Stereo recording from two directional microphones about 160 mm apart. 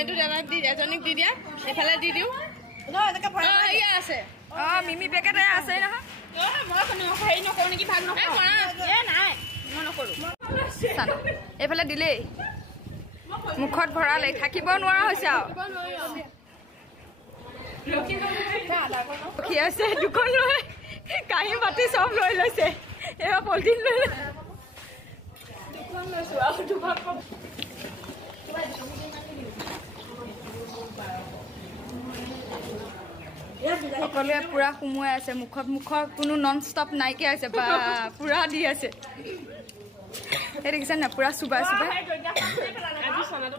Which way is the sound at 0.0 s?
55° right (ahead or behind).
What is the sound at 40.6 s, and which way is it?
A woman's voice, 10° right (ahead or behind).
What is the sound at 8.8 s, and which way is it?
Speech, 15° left (ahead or behind).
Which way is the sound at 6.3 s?
40° left (ahead or behind).